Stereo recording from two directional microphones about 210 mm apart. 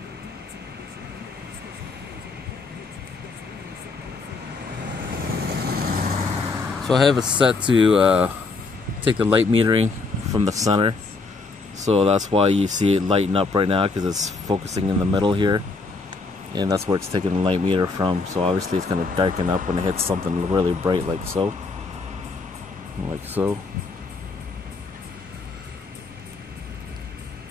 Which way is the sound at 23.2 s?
10° right (ahead or behind).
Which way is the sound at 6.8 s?
Centre (ahead or behind).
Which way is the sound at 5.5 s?
50° right (ahead or behind).